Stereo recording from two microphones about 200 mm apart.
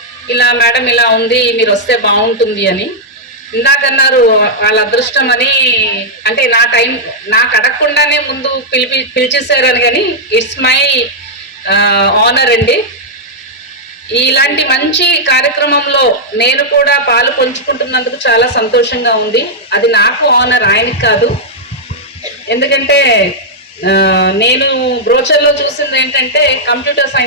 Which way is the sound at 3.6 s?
55° left (ahead or behind).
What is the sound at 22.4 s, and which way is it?
A woman's voice, 60° left (ahead or behind).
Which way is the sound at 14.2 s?
55° left (ahead or behind).